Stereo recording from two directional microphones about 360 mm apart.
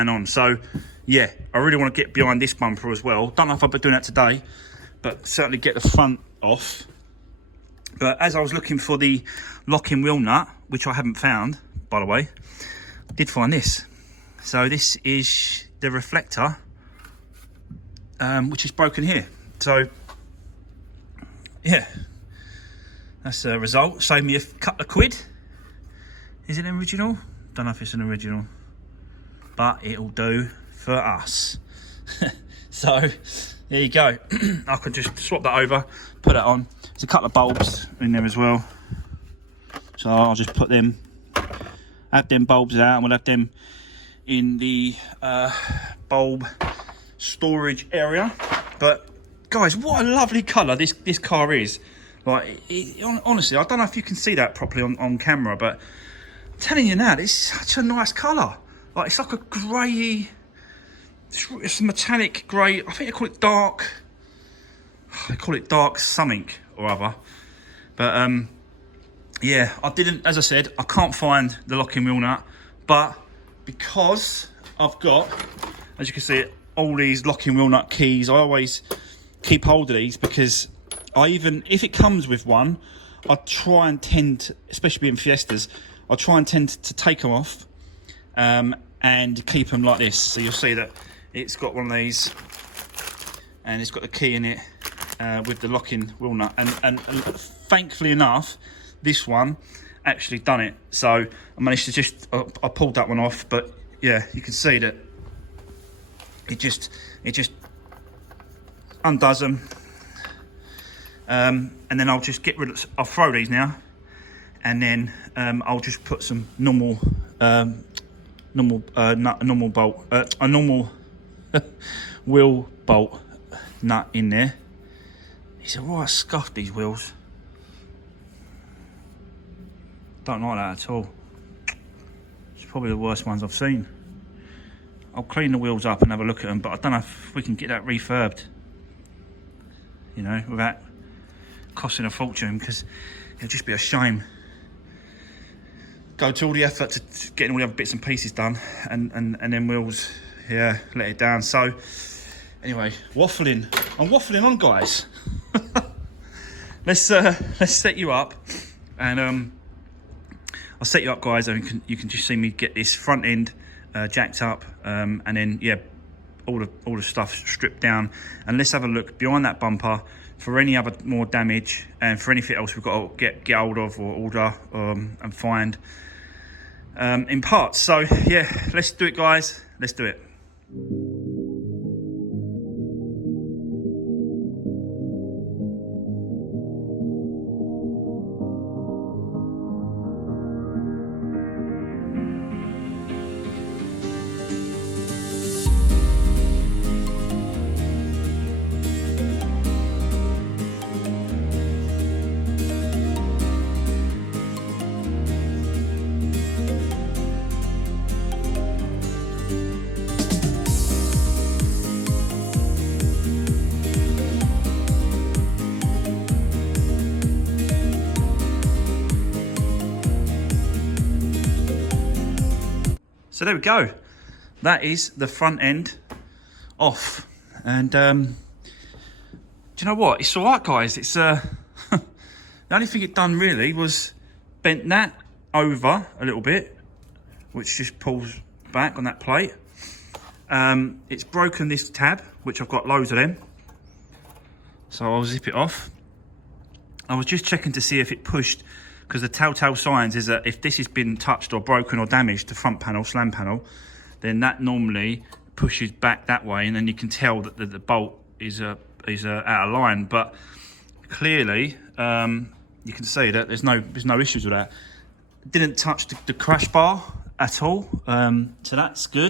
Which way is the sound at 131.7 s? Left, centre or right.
Centre.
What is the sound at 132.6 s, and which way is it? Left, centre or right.
Speech, centre.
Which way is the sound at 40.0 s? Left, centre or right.
Centre.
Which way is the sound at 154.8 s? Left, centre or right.
Centre.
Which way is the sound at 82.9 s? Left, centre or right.
Centre.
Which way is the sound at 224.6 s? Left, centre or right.
Centre.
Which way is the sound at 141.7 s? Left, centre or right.
Centre.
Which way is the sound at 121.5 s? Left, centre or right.
Centre.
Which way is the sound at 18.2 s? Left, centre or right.
Centre.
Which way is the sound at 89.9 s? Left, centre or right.
Centre.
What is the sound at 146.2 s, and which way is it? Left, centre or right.
Speech, centre.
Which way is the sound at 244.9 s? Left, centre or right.
Centre.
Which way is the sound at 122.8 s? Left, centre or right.
Centre.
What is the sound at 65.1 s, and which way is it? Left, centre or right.
Speech, centre.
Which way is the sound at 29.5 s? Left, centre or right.
Centre.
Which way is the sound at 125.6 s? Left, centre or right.
Centre.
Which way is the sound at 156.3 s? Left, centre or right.
Centre.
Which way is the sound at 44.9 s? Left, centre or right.
Centre.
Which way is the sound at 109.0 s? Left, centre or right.
Centre.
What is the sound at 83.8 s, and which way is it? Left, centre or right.
Speech, centre.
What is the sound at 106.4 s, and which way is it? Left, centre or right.
Speech, centre.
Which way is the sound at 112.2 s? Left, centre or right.
Centre.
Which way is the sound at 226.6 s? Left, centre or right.
Centre.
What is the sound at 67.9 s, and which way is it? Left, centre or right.
Speech, centre.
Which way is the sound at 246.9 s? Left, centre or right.
Centre.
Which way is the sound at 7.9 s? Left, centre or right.
Centre.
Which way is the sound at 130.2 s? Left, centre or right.
Centre.